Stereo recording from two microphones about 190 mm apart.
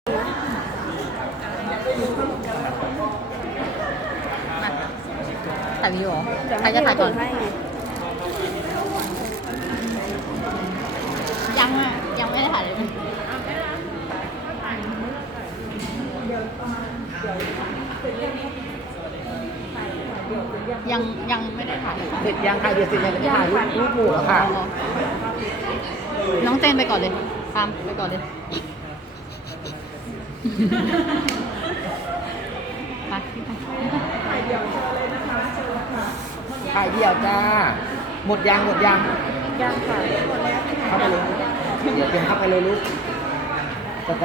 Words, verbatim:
ถ่ายวิดีโอใครจะถ่ายก่อนยังอ่ะยังไม่ได้ถ่ายเลยยังยังไม่ได้ถ่ายเสร็จยังค่ะเดี๋ยวเสร็จยังถ่ายรูปหมู่แล้วค่ะน้องเจนไปก่อนเลยตามไปก่อนเลยไปถ่ายเดี่ยวเลยนะคะถ่ายเดี่ยวจ้าหมดยังหมดยังยังค่ะหมดแล้วเข้าไปเลยเดี๋ยวเตรียมเข้าไปเลยลูก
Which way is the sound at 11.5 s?
20° left (ahead or behind).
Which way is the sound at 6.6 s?
20° left (ahead or behind).